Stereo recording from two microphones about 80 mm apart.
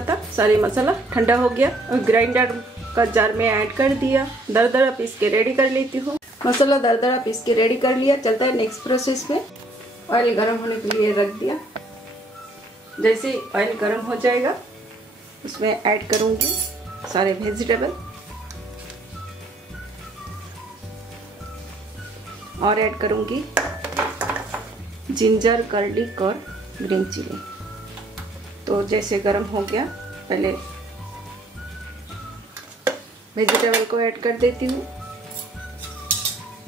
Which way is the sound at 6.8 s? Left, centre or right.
Left.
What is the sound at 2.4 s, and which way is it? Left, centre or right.
Speech, right.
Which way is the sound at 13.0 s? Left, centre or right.
Centre.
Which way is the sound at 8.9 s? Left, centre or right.
Left.